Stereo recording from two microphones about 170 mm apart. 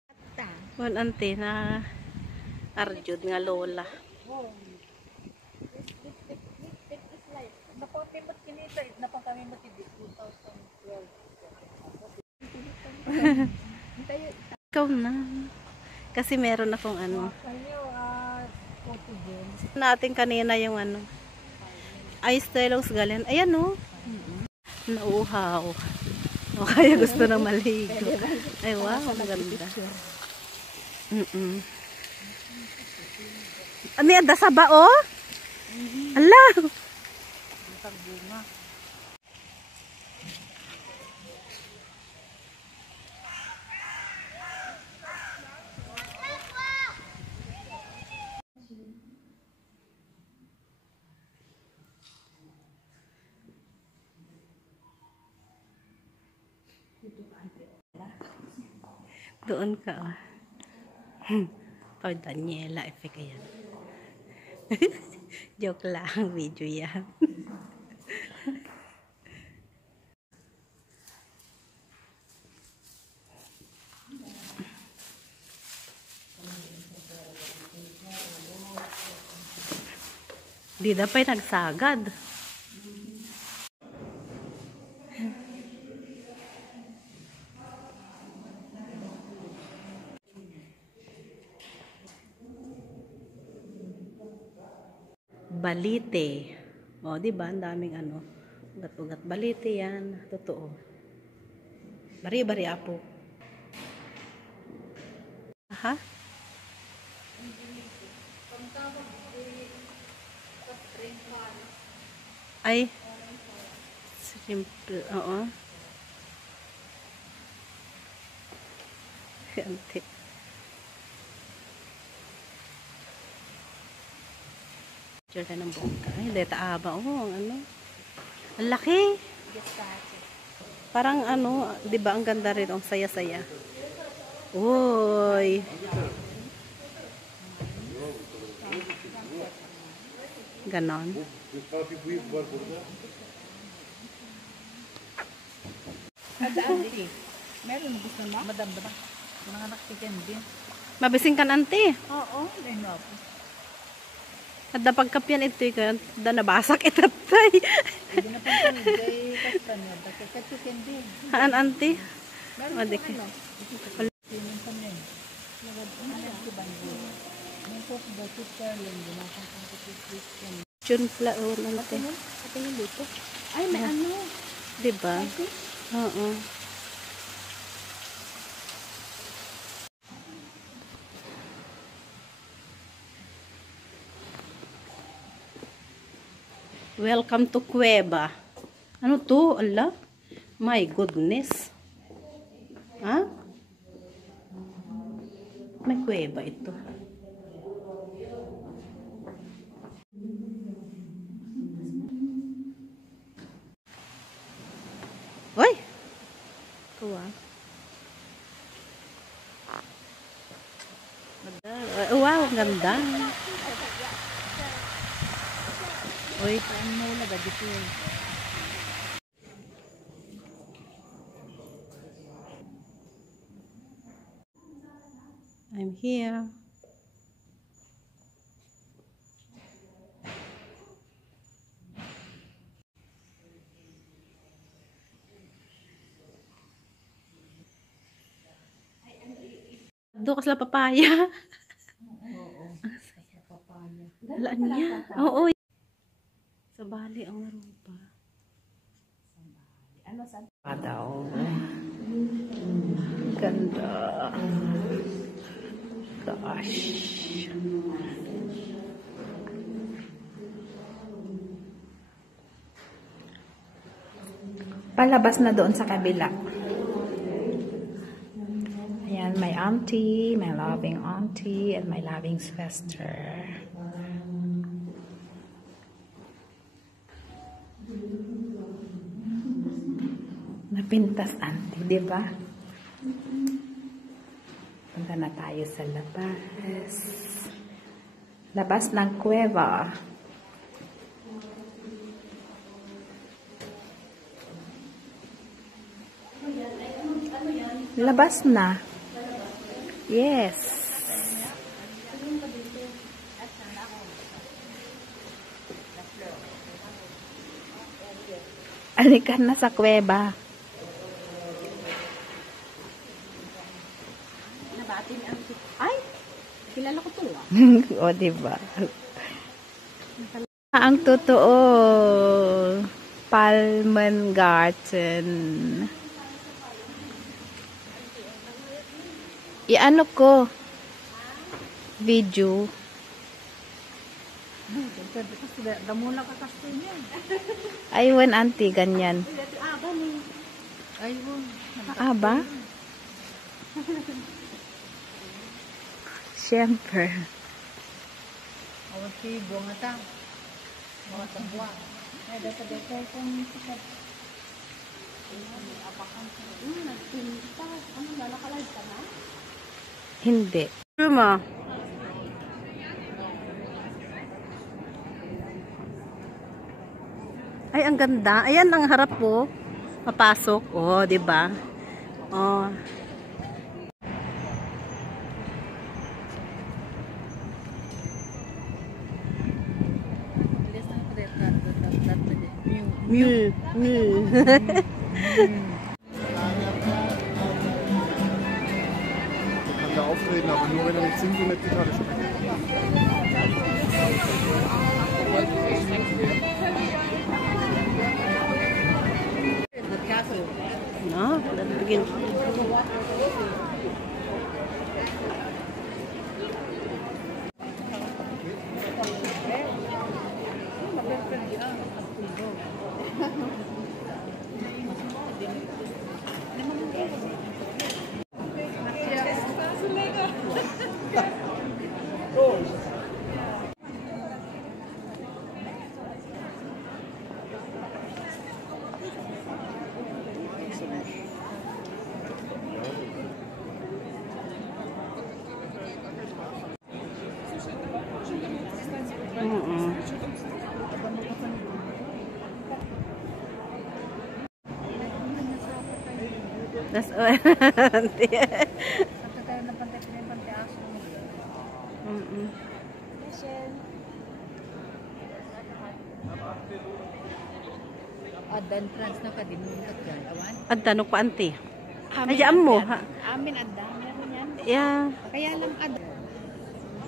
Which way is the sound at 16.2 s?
Centre (ahead or behind).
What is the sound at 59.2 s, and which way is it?
Speech, centre (ahead or behind).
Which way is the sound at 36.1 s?
10° right (ahead or behind).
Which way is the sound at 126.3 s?
Centre (ahead or behind).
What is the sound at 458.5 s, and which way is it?
Speech, 60° left (ahead or behind).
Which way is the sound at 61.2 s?
Centre (ahead or behind).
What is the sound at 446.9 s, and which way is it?
Speech, 10° right (ahead or behind).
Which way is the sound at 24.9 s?
Centre (ahead or behind).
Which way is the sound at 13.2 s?
5° right (ahead or behind).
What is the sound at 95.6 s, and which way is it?
A woman's voice, centre (ahead or behind).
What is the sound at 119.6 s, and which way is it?
Speech, 5° right (ahead or behind).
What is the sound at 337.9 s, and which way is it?
Speech, centre (ahead or behind).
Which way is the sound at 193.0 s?
5° left (ahead or behind).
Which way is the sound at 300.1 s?
10° right (ahead or behind).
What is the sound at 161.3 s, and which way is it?
Speech, 5° left (ahead or behind).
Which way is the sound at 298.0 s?
15° right (ahead or behind).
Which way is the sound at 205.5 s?
5° left (ahead or behind).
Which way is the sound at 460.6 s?
5° right (ahead or behind).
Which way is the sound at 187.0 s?
Centre (ahead or behind).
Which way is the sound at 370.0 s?
5° right (ahead or behind).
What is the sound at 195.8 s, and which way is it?
Speech, centre (ahead or behind).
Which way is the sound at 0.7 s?
Centre (ahead or behind).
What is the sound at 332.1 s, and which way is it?
Speech, centre (ahead or behind).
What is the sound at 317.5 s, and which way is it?
Speech, 10° right (ahead or behind).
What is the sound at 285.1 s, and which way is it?
A woman's voice, 5° right (ahead or behind).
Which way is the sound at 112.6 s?
5° left (ahead or behind).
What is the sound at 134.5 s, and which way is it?
Speech, 5° left (ahead or behind).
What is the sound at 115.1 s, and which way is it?
A woman's voice, centre (ahead or behind).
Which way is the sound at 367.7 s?
15° right (ahead or behind).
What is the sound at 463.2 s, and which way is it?
A woman's voice, 40° right (ahead or behind).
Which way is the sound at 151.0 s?
Centre (ahead or behind).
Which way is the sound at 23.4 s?
Centre (ahead or behind).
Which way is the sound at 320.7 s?
Centre (ahead or behind).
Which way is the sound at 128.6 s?
Centre (ahead or behind).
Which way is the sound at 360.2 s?
Centre (ahead or behind).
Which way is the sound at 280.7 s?
10° right (ahead or behind).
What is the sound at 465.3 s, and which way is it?
A woman's voice, 50° right (ahead or behind).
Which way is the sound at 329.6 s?
Centre (ahead or behind).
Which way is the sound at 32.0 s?
60° left (ahead or behind).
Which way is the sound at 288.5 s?
15° right (ahead or behind).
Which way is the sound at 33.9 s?
15° right (ahead or behind).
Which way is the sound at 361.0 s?
10° right (ahead or behind).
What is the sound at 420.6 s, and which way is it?
Chatter, 45° left (ahead or behind).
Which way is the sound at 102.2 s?
Centre (ahead or behind).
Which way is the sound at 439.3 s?
Centre (ahead or behind).